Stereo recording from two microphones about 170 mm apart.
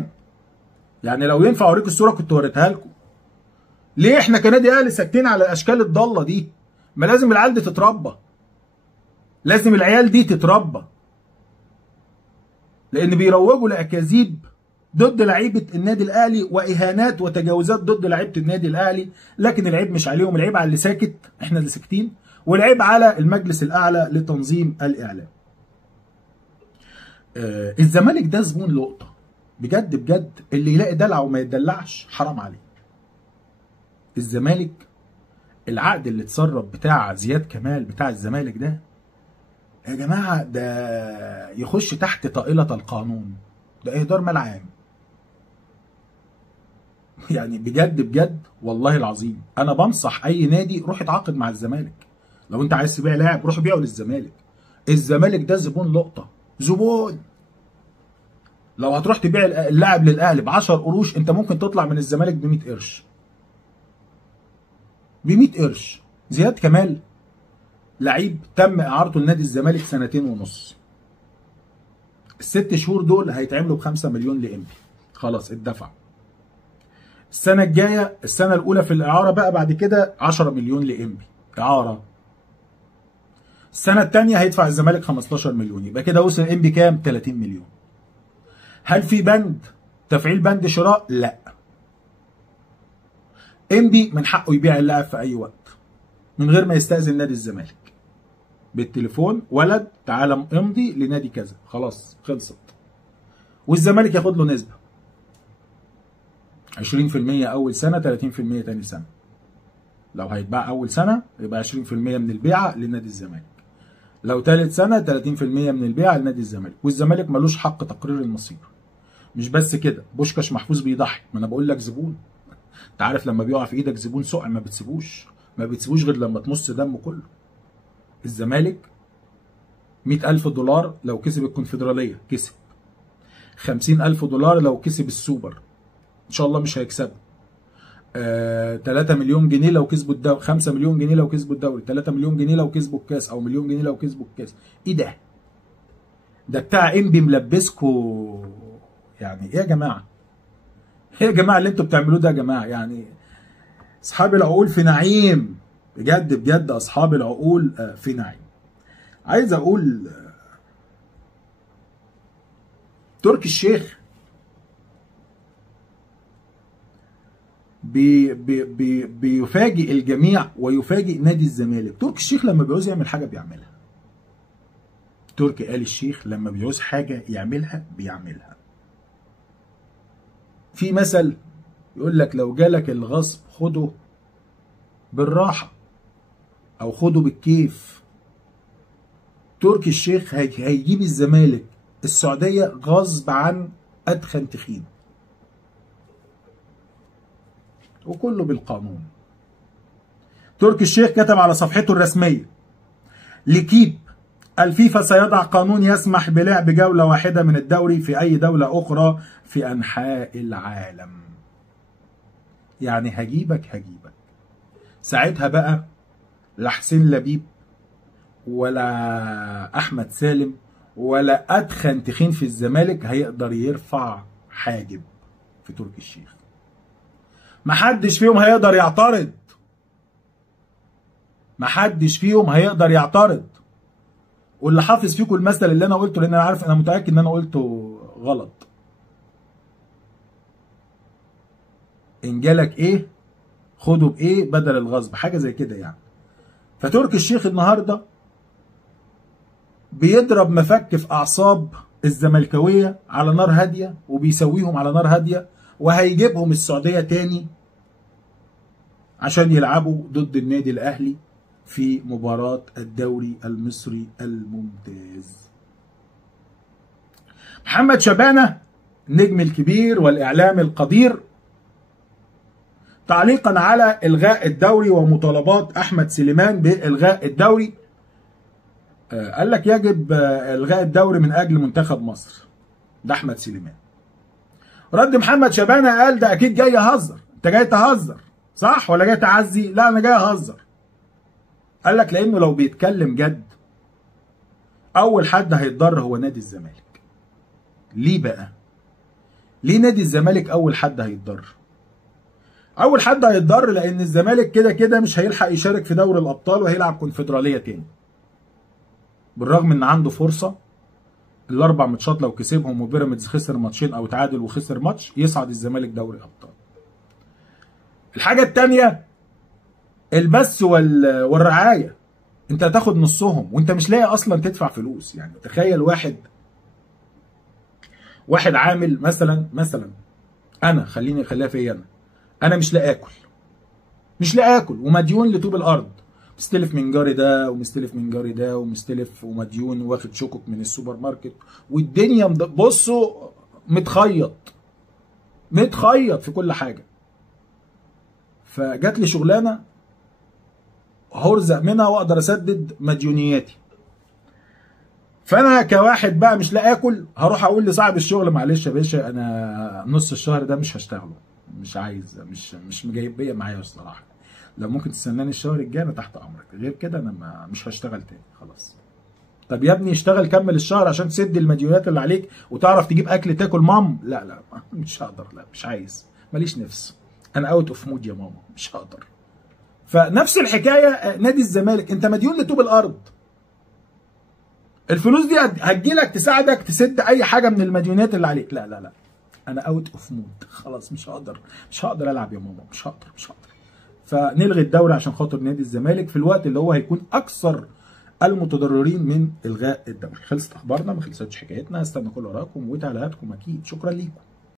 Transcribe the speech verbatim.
يعني لو ينفع اوريك الصوره كنت وريتها لكم. ليه احنا كنادي اهلي ساكتين على الاشكال الضاله دي؟ ما لازم العيال دي تتربى، لازم العيال دي تتربى، لان بيروجوا لاكاذيب ضد لعيبه النادي الاهلي واهانات وتجاوزات ضد لعيبه النادي الاهلي، لكن العيب مش عليهم، العيب على اللي ساكت، احنا اللي ساكتين، والعيب على المجلس الاعلى لتنظيم الاعلام. آه الزمالك ده زبون لقطه بجد بجد، اللي يلاقي دلع وما يدلعش حرام عليه. الزمالك العقد اللي اتسرب بتاع زياد كمال بتاع الزمالك ده يا جماعه ده يخش تحت طائله القانون، ده اهدار مال عام. يعني بجد بجد والله العظيم انا بنصح اي نادي روح اتعاقد مع الزمالك. لو انت عايز تبيع لاعب روح بيعه للزمالك. الزمالك ده زبون لقطه، زبون. لو هتروح تبيع اللاعب للاهلي ب عشرة قروش انت ممكن تطلع من الزمالك ب مية قرش. ب مية قرش. زياد كمال لعيب تم اعارته لنادي الزمالك سنتين ونص. الست شهور دول هيتعملوا بخمسة مليون لإنبي. خلاص اتدفع. السنة الجاية السنة الأولى في الإعارة بقى بعد كده عشرة مليون لإنبي إعارة. السنة الثانية هيدفع الزمالك خمستاشر مليون، يبقى كده وصل إنبي كام؟ تلاتين مليون. هل في بند تفعيل بند شراء؟ لا. إنبي من حقه يبيع اللاعب في أي وقت من غير ما يستأذن نادي الزمالك. بالتليفون ولد تعالى امضي لنادي كذا، خلاص خلصت. والزمالك ياخد له نسبة عشرين في المية أول سنة، تلاتين في المية تاني سنة. لو هيتباع أول سنة يبقى عشرين في المية من البيعة لنادي الزمالك. لو تالت سنة تلاتين في المية من البيعة لنادي الزمالك، والزمالك ملوش حق تقرير المصير. مش بس كده، بوشكاش محفوظ بيضحي، ما أنا بقول لك زبون. أنت عارف لما بيقع في إيدك زبون سقع ما بتسيبوش، ما بتسيبوش غير لما تمص دمه كله. الزمالك مية ألف دولار لو كسب الكونفدرالية كسب، خمسين ألف دولار لو كسب السوبر إن شاء الله مش هيكسبه، آه تلاتة مليون جنيه لو كسبوا الدوري، خمسة مليون جنيه لو كسبوا الدوري، تلاتة مليون جنيه لو كسبوا الكاس، أو مليون جنيه لو كسبوا الكاس. إيه ده؟ ده بتاع إنبي ملبسكوا يعني إيه يا جماعة؟ إيه يا جماعة اللي أنتوا بتعملوه ده يا جماعة؟ يعني أصحاب العقول في نعيم بجد بجد، أصحاب العقول في نعيم. عايز أقول تركي الشيخ بي بي بي بيفاجئ الجميع ويفاجئ نادي الزمالك. تركي الشيخ لما بيعوز يعمل حاجة بيعملها. تركي آل الشيخ لما بيعوز حاجة يعملها بيعملها. في مثل يقول لك لو جالك الغصب خده بالراحة أو خده بالكيف. تركي الشيخ هيجيب الزمالك السعودية غصب عن أدخن تخين، وكله بالقانون. تركي الشيخ كتب على صفحته الرسمية لكيب: الفيفا سيضع قانون يسمح بلعب جولة واحدة من الدوري في أي دولة أخرى في أنحاء العالم. يعني هجيبك هجيبك. ساعتها بقى لا حسين لبيب ولا احمد سالم ولا ادخن تخين في الزمالك هيقدر يرفع حاجب في تركي الشيخ. محدش فيهم هيقدر يعترض، محدش فيهم هيقدر يعترض. واللي حافظ فيكم المثل اللي انا قلته، لان انا عارف، انا متاكد ان انا قلته غلط، ان جالك ايه خده بايه بدل الغصب، حاجه زي كده يعني. فتركي الشيخ النهارده بيضرب مفك في اعصاب الزملكاويه على نار هاديه، وبيسويهم على نار هاديه، وهيجيبهم السعوديه تاني عشان يلعبوا ضد النادي الاهلي في مباراه الدوري المصري الممتاز. محمد شبانه النجم الكبير والاعلام القدير، تعليقا على الغاء الدوري ومطالبات احمد سليمان بالغاء الدوري، قال لك يجب الغاء الدوري من اجل منتخب مصر. ده احمد سليمان. رد محمد شبانه قال ده اكيد جاي يهزر. انت جاي تهزر صح ولا جاي تعزي؟ لا انا جاي اهزر. قال لك لانه لو بيتكلم جد اول حد هيتضر هو نادي الزمالك. ليه بقى؟ ليه نادي الزمالك اول حد هيتضر؟ اول حد هيتضر لان الزمالك كده كده مش هيلحق يشارك في دوري الابطال وهيلعب كونفدراليه تاني، بالرغم ان عنده فرصه الاربع ماتشات لو كسبهم وبيراميدز خسر ماتشين او تعادل وخسر ماتش يصعد الزمالك دوري الابطال. الحاجه الثانيه البث والرعايه، انت هتاخد نصهم وانت مش لاقي اصلا تدفع فلوس. يعني تخيل واحد واحد عامل مثلا مثلا انا خليني خليها فيا انا انا مش لاقي اكل مش لاقي اكل ومديون لطوب الارض، مستلف من جاري ده ومستلف من جاري ده ومستلف ومديون واخد شكك من السوبر ماركت، والدنيا بصوا متخيط متخيط في كل حاجه. فجات لي شغلانه هرزق منها واقدر اسدد مديونياتي. فانا كواحد بقى مش لاقي اكل هروح اقول لصاحب الشغل معلش يا باشا انا نص الشهر ده مش هشتغله، مش عايز، مش مش مجايب بيا معايا الصراحه، لو ممكن تستناني الشهر الجاي انا تحت امرك، غير كده انا ما مش هشتغل تاني خلاص. طب يا ابني اشتغل كمل الشهر عشان تسد المديونات اللي عليك وتعرف تجيب اكل تاكل مام. لا لا مش هقدر، لا مش عايز، ماليش نفس، انا اوت اوف مود يا ماما مش هقدر. فنفس الحكايه نادي الزمالك، انت مديون لطوب الارض. الفلوس دي هتجيلك تساعدك تسد اي حاجه من المديونات اللي عليك. لا لا لا انا اوت اوف مود خلاص، مش هقدر مش هقدر العب يا ماما، مش هقدر مش هقدر. فنلغي الدوري عشان خاطر نادي الزمالك في الوقت اللي هو هيكون اكثر المتضررين من الغاء الدوري. خلصت اخبارنا، ما خلصتش حكايتنا، استنى كل ارائكم وتعليقاتكم اكيد. شكرا ليكم.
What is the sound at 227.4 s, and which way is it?
Speech, 10° left (ahead or behind).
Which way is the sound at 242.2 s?
15° left (ahead or behind).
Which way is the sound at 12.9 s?
10° left (ahead or behind).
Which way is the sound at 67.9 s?
10° left (ahead or behind).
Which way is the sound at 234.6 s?
10° left (ahead or behind).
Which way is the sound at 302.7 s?
5° left (ahead or behind).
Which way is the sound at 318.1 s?
10° left (ahead or behind).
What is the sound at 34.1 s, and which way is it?
Speech, 10° left (ahead or behind).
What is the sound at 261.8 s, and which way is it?
Speech, 15° left (ahead or behind).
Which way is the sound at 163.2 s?
10° left (ahead or behind).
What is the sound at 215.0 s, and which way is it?
Speech, 5° left (ahead or behind).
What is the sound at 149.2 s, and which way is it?
Speech, 15° left (ahead or behind).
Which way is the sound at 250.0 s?
15° left (ahead or behind).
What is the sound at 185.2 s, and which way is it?
Speech, 10° left (ahead or behind).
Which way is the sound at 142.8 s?
10° left (ahead or behind).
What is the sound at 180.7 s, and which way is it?
A man's voice, centre (ahead or behind).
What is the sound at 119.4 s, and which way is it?
Speech, 10° left (ahead or behind).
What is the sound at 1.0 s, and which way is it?
A man's voice, 10° left (ahead or behind).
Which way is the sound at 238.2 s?
15° left (ahead or behind).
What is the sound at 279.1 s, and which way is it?
Speech, 10° left (ahead or behind).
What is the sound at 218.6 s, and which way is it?
Speech, 10° left (ahead or behind).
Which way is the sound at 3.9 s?
5° left (ahead or behind).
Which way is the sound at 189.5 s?
10° left (ahead or behind).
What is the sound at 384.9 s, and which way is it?
A man's voice, 5° left (ahead or behind).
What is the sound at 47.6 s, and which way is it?
A man's voice, 15° left (ahead or behind).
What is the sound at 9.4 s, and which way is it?
A man's voice, 10° left (ahead or behind).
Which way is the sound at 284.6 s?
10° left (ahead or behind).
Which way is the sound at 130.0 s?
10° left (ahead or behind).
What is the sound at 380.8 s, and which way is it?
A man's voice, 10° left (ahead or behind).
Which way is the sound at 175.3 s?
5° left (ahead or behind).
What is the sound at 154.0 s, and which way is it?
A man's voice, 20° left (ahead or behind).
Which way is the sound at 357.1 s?
15° left (ahead or behind).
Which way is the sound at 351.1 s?
15° left (ahead or behind).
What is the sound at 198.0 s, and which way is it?
Speech, 5° left (ahead or behind).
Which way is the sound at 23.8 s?
20° left (ahead or behind).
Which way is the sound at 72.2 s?
Centre (ahead or behind).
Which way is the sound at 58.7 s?
10° left (ahead or behind).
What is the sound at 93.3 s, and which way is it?
A man's voice, 10° left (ahead or behind).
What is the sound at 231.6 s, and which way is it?
Speech, 10° left (ahead or behind).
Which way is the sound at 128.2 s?
5° left (ahead or behind).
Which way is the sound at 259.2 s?
15° left (ahead or behind).